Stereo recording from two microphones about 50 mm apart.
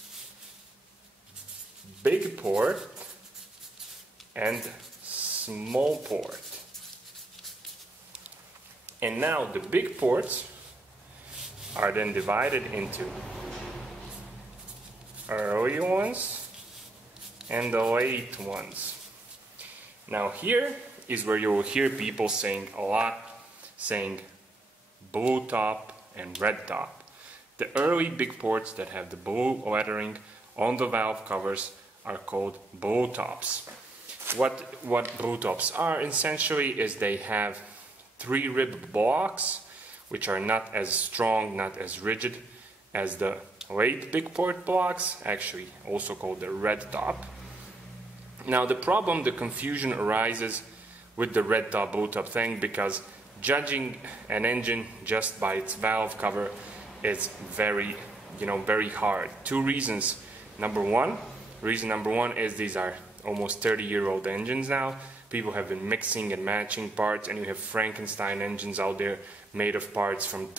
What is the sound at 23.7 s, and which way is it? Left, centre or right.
Speech, right.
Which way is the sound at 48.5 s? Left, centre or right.
Right.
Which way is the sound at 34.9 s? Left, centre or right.
Right.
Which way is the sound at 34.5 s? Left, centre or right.
Right.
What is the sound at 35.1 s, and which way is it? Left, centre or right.
Speech, right.